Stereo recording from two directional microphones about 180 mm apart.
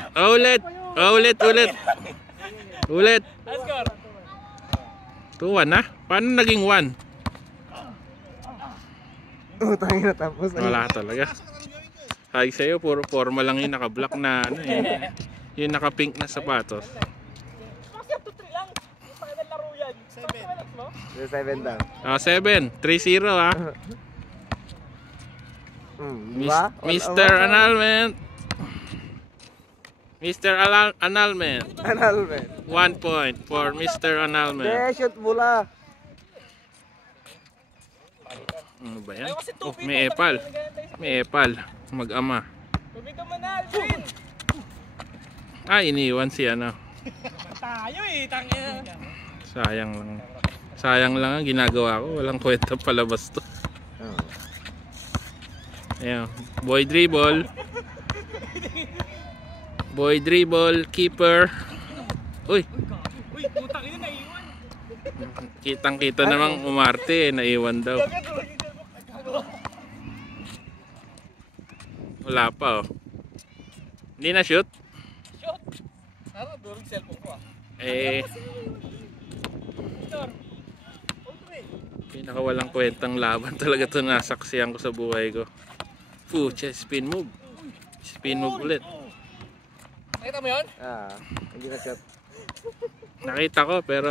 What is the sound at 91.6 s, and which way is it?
Chop, 15° left (ahead or behind).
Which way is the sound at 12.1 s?
5° left (ahead or behind).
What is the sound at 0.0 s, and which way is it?
A man's voice, 5° left (ahead or behind).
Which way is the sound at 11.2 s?
25° right (ahead or behind).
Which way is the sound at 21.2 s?
5° left (ahead or behind).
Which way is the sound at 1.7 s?
10° right (ahead or behind).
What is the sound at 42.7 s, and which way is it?
Speech, 5° left (ahead or behind).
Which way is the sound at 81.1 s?
5° right (ahead or behind).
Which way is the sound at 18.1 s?
10° left (ahead or behind).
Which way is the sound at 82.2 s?
5° right (ahead or behind).